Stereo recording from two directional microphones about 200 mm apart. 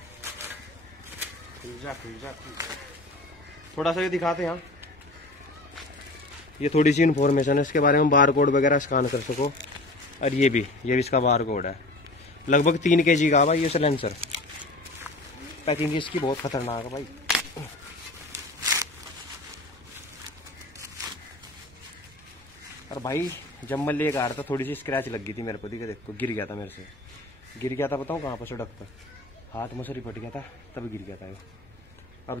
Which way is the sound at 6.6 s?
35° left (ahead or behind).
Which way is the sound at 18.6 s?
15° right (ahead or behind).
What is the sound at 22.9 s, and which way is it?
A man's voice, 15° left (ahead or behind).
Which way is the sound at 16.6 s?
30° left (ahead or behind).